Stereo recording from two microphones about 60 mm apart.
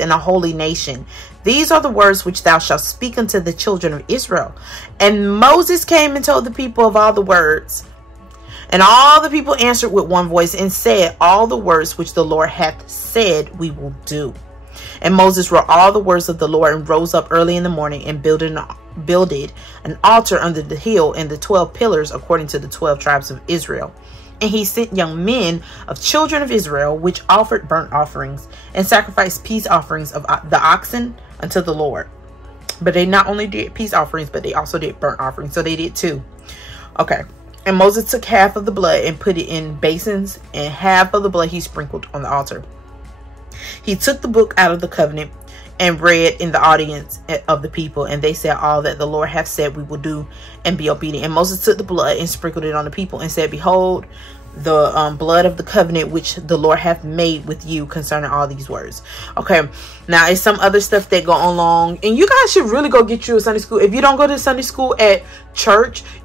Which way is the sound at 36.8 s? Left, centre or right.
Centre.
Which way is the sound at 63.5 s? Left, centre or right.
Right.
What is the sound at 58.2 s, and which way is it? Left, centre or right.
Speech, centre.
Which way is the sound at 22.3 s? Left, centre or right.
Right.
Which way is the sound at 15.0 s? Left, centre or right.
Right.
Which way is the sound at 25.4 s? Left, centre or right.
Centre.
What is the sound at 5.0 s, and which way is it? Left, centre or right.
Speech, right.